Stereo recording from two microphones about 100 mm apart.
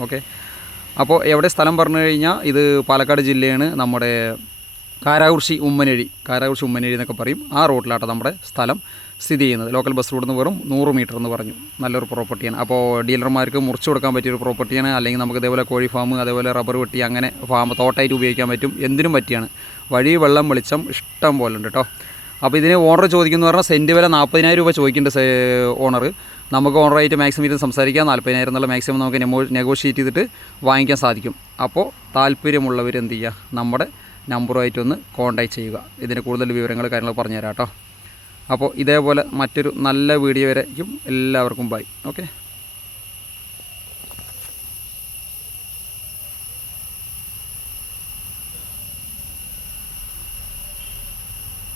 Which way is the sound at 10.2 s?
50° right (ahead or behind).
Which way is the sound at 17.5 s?
35° right (ahead or behind).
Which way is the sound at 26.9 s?
35° right (ahead or behind).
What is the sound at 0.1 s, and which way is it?
Speech, 35° right (ahead or behind).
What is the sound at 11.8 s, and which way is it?
Speech, 35° right (ahead or behind).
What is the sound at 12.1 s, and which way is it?
Speech, 20° right (ahead or behind).